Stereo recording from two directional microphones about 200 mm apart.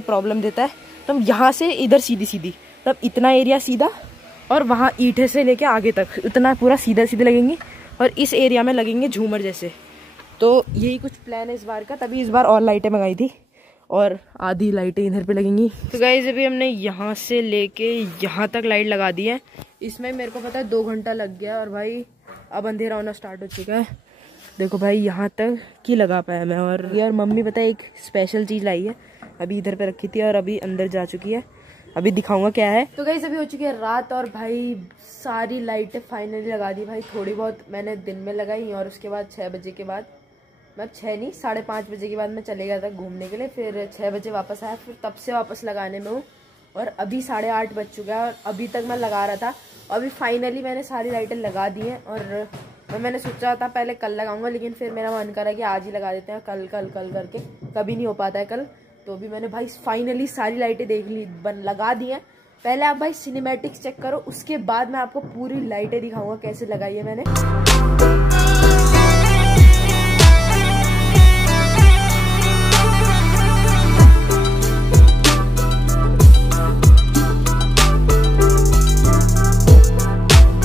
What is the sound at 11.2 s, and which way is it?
A woman's voice, 15° right (ahead or behind).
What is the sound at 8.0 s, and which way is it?
A woman's voice, 5° left (ahead or behind).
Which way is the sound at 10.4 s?
40° right (ahead or behind).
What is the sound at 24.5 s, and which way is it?
Speech, 15° right (ahead or behind).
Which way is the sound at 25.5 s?
25° right (ahead or behind).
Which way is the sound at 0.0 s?
5° left (ahead or behind).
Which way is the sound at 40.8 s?
15° right (ahead or behind).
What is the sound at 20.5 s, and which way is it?
Speech, 15° right (ahead or behind).